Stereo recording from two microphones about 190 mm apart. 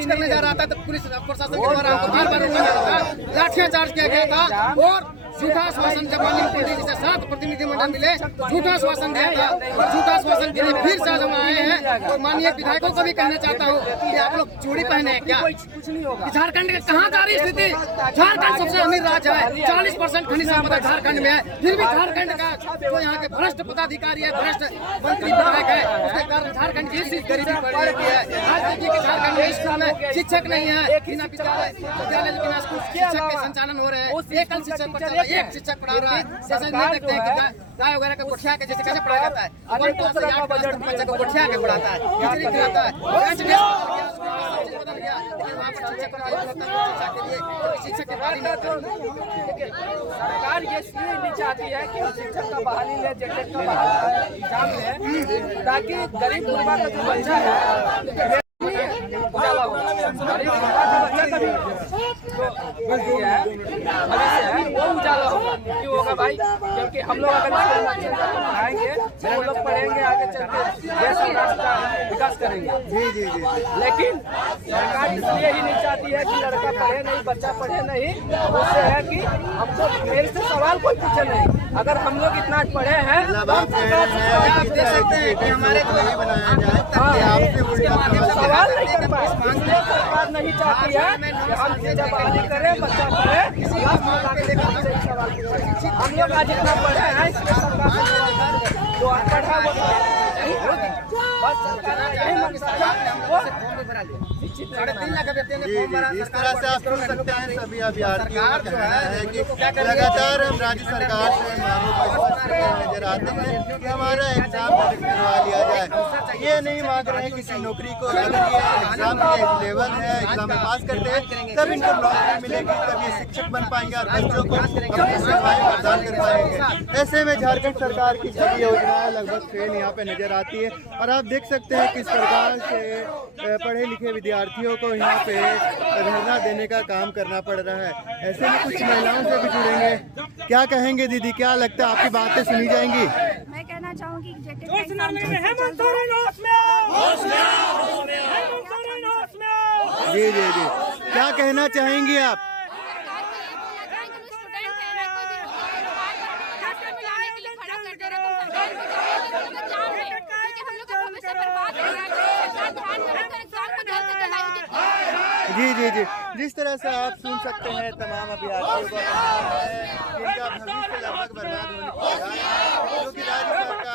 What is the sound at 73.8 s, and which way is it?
Speech, 10° right (ahead or behind).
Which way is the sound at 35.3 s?
65° right (ahead or behind).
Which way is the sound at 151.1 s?
50° right (ahead or behind).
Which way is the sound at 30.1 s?
65° right (ahead or behind).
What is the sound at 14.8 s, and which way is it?
A man's voice, 65° right (ahead or behind).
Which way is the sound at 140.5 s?
45° right (ahead or behind).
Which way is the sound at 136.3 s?
60° right (ahead or behind).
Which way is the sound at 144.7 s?
60° right (ahead or behind).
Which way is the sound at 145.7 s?
55° right (ahead or behind).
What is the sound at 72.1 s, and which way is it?
Speech, 10° right (ahead or behind).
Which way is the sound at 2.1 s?
65° right (ahead or behind).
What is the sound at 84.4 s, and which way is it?
Speech, 60° right (ahead or behind).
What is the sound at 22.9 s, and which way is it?
Speech, 65° right (ahead or behind).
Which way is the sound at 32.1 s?
65° right (ahead or behind).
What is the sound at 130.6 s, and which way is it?
Speech, 50° right (ahead or behind).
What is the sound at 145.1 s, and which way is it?
Speech, 55° right (ahead or behind).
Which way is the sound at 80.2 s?
15° right (ahead or behind).